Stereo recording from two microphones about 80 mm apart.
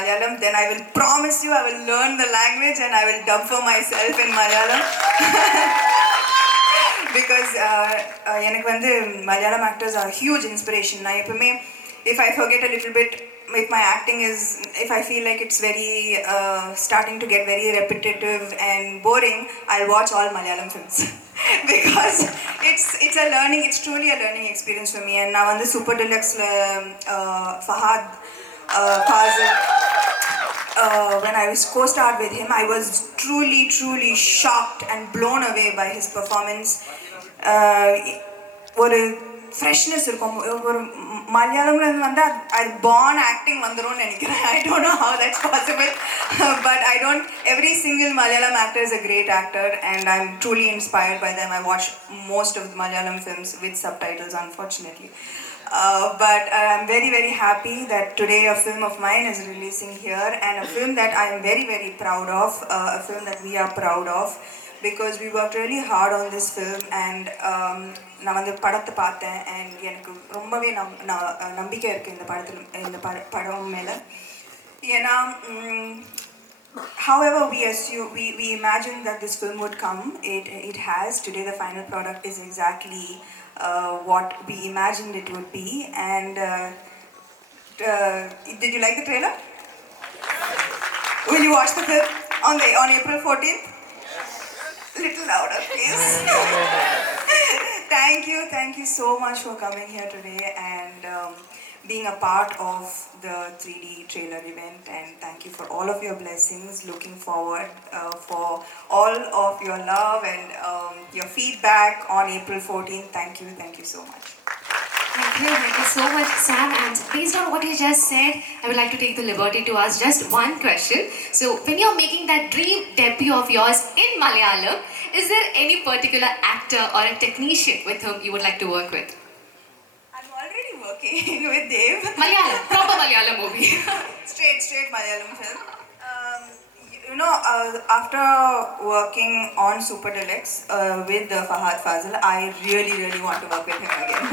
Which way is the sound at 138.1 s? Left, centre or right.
Right.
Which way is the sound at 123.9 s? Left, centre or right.
Left.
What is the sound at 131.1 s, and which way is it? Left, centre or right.
A woman's voice, left.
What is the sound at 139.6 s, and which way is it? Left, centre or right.
A woman's voice, right.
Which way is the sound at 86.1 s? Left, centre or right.
Centre.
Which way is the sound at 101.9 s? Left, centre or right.
Right.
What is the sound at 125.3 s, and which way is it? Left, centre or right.
A woman's voice, left.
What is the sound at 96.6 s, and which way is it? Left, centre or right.
Chatter, centre.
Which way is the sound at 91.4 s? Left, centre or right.
Centre.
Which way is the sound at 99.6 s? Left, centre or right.
Right.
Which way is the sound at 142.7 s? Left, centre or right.
Right.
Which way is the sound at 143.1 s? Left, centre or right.
Centre.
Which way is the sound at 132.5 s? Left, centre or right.
Left.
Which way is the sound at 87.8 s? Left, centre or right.
Right.